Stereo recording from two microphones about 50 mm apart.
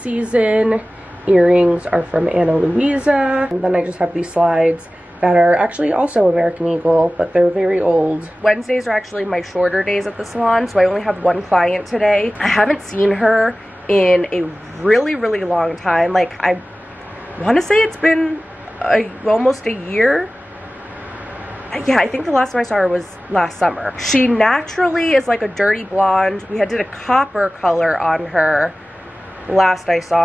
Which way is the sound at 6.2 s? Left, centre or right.
Centre.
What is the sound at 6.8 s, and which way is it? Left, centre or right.
Speech, right.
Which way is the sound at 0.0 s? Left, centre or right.
Right.